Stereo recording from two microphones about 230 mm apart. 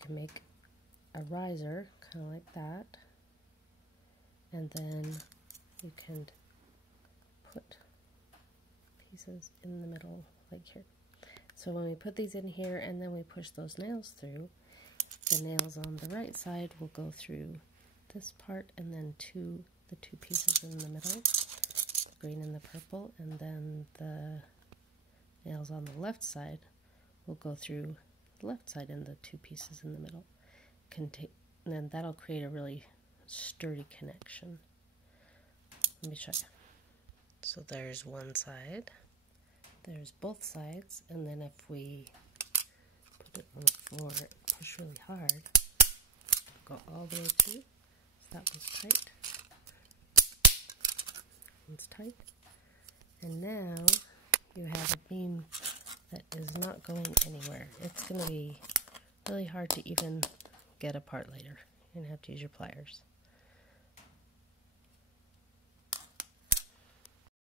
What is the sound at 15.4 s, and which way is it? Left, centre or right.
Speech, centre.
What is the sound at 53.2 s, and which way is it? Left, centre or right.
Speech, centre.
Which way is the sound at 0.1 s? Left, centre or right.
Centre.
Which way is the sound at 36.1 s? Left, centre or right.
Centre.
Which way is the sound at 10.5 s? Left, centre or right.
Centre.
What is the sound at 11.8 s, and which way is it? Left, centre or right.
Speech, centre.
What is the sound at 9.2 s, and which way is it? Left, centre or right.
Speech, centre.